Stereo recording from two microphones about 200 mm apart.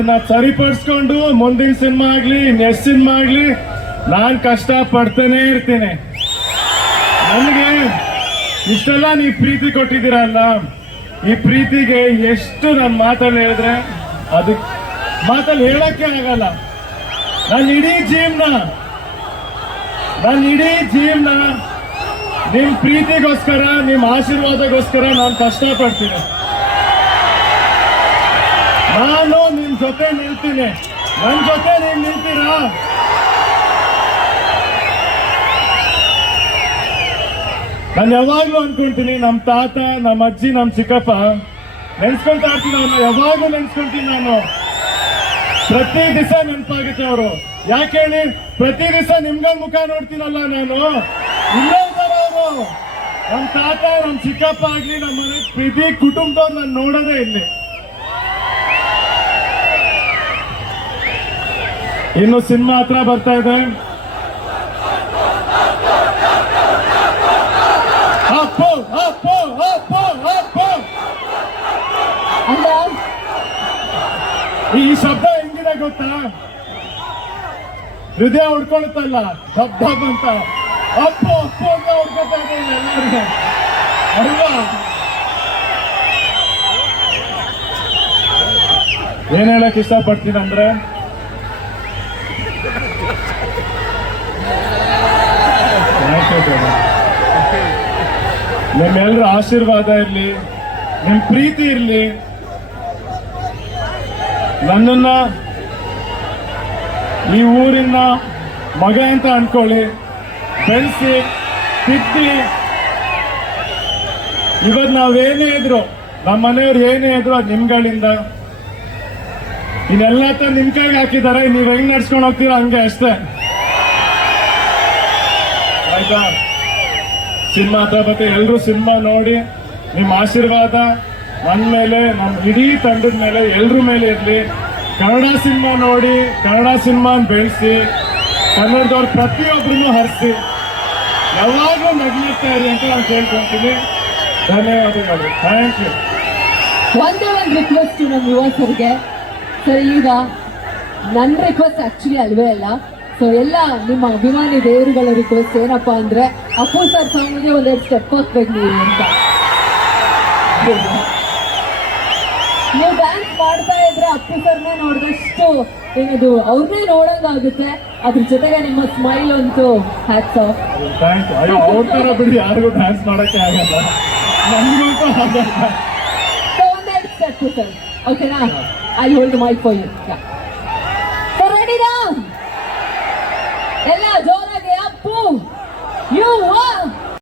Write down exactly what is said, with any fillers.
ಸರಿಪಡಿಸ್ಕೊಂಡು ಮುಂದಿನ ಸಿನಿಮಾ ಆಗ್ಲಿ next cinema ಆಗ್ಲಿ ನಾನ್ ಕಷ್ಟ ಪಡ್ತಾನೆ ಇರ್ತೀನಿ. ನನಗೆ ಇಷ್ಟೆಲ್ಲ ನೀವು ಪ್ರೀತಿ ಕೊಟ್ಟಿದ್ದೀರಲ್ಲ, ಈ ಪ್ರೀತಿಗೆ ಎಷ್ಟು ನಾನು ಮಾತಲ್ಲಿ ಹೇಳಿದ್ರೆ ಅದು ಮಾತಲ್ಲಿ ಹೇಳಕ್ಕೆ ಆಗಲ್ಲ. ನನ್ನ ಇಡೀ ಜೀವನ ನನ್ನ ಇಡೀ ಜೀವನ ನಿಮ್ ಪ್ರೀತಿಗೋಸ್ಕರ, ನಿಮ್ ಆಶೀರ್ವಾದಗೋಸ್ಕರ ನಾನು ಕಷ್ಟ ಪಡ್ತೀನಿ. ನಾನು ನಿಮ್ ಜೊತೆ ನಿಲ್ತೀನಿ. ನನ್ನ ಜೊತೆ ನೀವು ನಿಲ್ತೀರಾ? ನಾನು ಯಾವಾಗ್ಲೂ ಅನ್ಕೊಂತೀನಿ, ನಮ್ ತಾತ, ನಮ್ಮ ಅಜ್ಜಿ, ನಮ್ ಚಿಕ್ಕಪ್ಪ ನೆನ್ಸ್ಕೊಂತಾ ಇರ್ತೀನಿ. ಅವ್ರನ್ನ ಯಾವಾಗ್ಲೂ ನೆನ್ಸ್ಕೊಂತೀನಿ. ನಾನು ಪ್ರತಿ ದಿವಸ ನೆನಪಾಗುತ್ತೆ ಅವರು. ಯಾಕೆ ಹೇಳಿ, ಪ್ರತಿ ದಿವಸ ನಿಮ್ಗಳ ಮುಖ ನೋಡ್ತೀನಲ್ಲ ನಾನು. ಇಲ್ಲೇ ಇದ್ದಾರೆ ಅವರು. ನಮ್ ತಾತ, ನಮ್ ಚಿಕ್ಕಪ್ಪ ಆಗ್ಲಿ, ನಮ್ಮ ಮನೆ ಪ್ರತಿ ಕುಟುಂಬದವ್ರು ನಾನು ನೋಡೋದೇ ಇಲ್ಲಿ. ಇನ್ನು ಸಿನಿಮಾ ಹತ್ರ ಬರ್ತಾ ಇದೆ. ಈ ಶಬ್ದ ಹೆಂಗಿದೆ ಗೊತ್ತಾ? ಹೃದಯ ಹೊಡ್ಕೊಳುತ್ತಲ್ಲ, ದಬ್ ದಬ್ ಅಂತ ಅಪ್ಪು ಅಪ್ಪು ಅಂತ ಹೊಡ್ಕೊತಾ ಇದ್ದಾರೆ ಎಲ್ಲರಿಗೆ ಅಲ್ವಾ? ಏನ್ ಹೇಳಕ್ ಇಷ್ಟಪಡ್ತೀನಿ ಅಂದ್ರೆ, ನಿಮ್ಮೆಲ್ಲರ ಆಶೀರ್ವಾದ ಇರ್ಲಿ, ನಿಮ್ ಪ್ರೀತಿ ಇರ್ಲಿ. ನನ್ನನ್ನ ಈ ಊರಿನ ಮಗ ಅಂತ ಅನ್ಕೊಳ್ಳಿ, ಬೆಳೆಸಿ ತಿದ್ದಿ. ಇವತ್ತು ನಾವೇನೇ ಇದ್ರು, ನಮ್ಮ ಮನೆಯವ್ರು ಏನೇ ಇದ್ರು ಅದು ನಿಮ್ಗಳಿಂದ. ಇನ್ನೆಲ್ಲ ನಿಮ್ ಕೈಗೆ ಹಾಕಿದ್ದಾರೆ. ನೀವ್ ಹೆಂಗ್ ನಡ್ಸ್ಕೊಂಡು ಹೋಗ್ತೀರಾ ಹಂಗೆ ಅಷ್ಟೇ, ಆಯ್ತಾ? ಸಿನಿಮಾ ಹತ್ರ ಮತ್ತೆ ಎಲ್ರು ಸಿನಿಮಾ ನೋಡಿ ನಿಮ್ಮ ಆಶೀರ್ವಾದ ನನ್ನ ಮೇಲೆ, ನಮ್ಮ ಇಡೀ ತಂಡದ ಮೇಲೆ, ಎಲ್ರ ಮೇಲೆ ಇರಲಿ. ಕನ್ನಡ ಸಿನಿಮಾ ನೋಡಿ, ಕನ್ನಡ ಸಿನಿಮಾ ಬೆಳೆಸಿ, ಕನ್ನಡದವ್ರು ಪ್ರತಿಯೊಬ್ಬರನ್ನು ಹರಿಸಿ, ಯಾವಾಗಲೂ ನಗ್ನಗ್ತಾ ಇರಿ ಅಂತ ನಾನು ಕೇಳ್ಕೊಂತೀನಿ. ಧನ್ಯವಾದಗಳು. Thank you. ಒಂದೇ ಒಂದು ರಿಕ್ವೆಸ್ಟ್ ನಮ್ಮ ಯುವಕರಿಗೆ. ಸರ್, ಈಗ ನನ್ನ ರಿಕ್ವೆಸ್ಟ್ ಆಕ್ಚುಲಿ ಅಲ್ವೇ ಅಲ್ಲ. ಸೊ ಎಲ್ಲ ನಿಮ್ಮ ಅಭಿಮಾನಿ ದೇವರುಗಳ ರಿಕ್ವೆಸ್ಟ್ ಏನಪ್ಪಾ ಅಂದ್ರೆ, ಅಪ್ಪು ಸರ್ ಸಾಂಗ್ಗೆ ಒಂದೆರಡು ಸ್ಟೆಪ್ ಹಾಕ್ಬೇಕು ನೀವು ಅಂತ. ನೀವು ಡ್ಯಾನ್ಸ್ ಮಾಡ್ತಾ ಇದ್ರೆ ಅಪ್ಪು ಸರ್ನೇ ನೋಡಿದಷ್ಟು ಏನದು ಅವ್ರನ್ನೇ ನೋಡಂಗಾಗುತ್ತೆ. ಅದ್ರ ಜೊತೆಗೆ ನಿಮ್ಮ ಸ್ಮೈಲ್ ಅಂತೂ ಹ್ಯಾಟ್ಸ್ ಆಫ್. ಅವ್ರ ತರ ಬಿಡಿ, ಯಾರಿಗೂ ಡ್ಯಾನ್ಸ್ ಮಾಡಕ್ಕೆ ಆಗಲ್ಲ, ನಮ್ಗಂತೂ ಆಗಲ್ಲ. ಸೊ ಒಂದೆರಡು ಸ್ಟೆಪ್ ಸರ್, ಓಕೆನಾ? I hold mic for you. Sir ರೆಡಿನಾ? ಎಲ್ಲ ಜೋರಾಗಿ ಅಪ್ಪು ಯು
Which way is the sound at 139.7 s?
40° left (ahead or behind).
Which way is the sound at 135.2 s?
30° left (ahead or behind).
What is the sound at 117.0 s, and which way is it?
A man's voice, 25° left (ahead or behind).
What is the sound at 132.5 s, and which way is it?
A man's voice, 30° left (ahead or behind).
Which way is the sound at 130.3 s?
30° left (ahead or behind).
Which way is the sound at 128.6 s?
30° left (ahead or behind).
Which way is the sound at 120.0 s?
30° left (ahead or behind).